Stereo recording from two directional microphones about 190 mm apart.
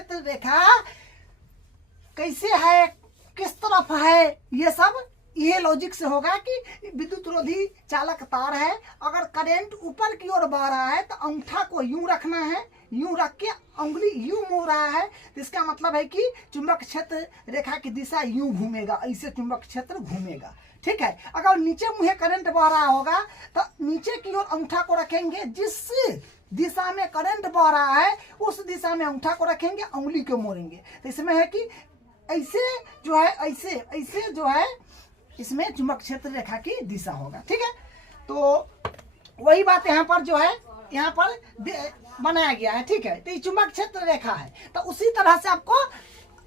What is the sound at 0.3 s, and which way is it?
Speech, 30° left (ahead or behind).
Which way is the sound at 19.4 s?
10° left (ahead or behind).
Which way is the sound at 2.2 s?
5° left (ahead or behind).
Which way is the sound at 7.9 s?
15° left (ahead or behind).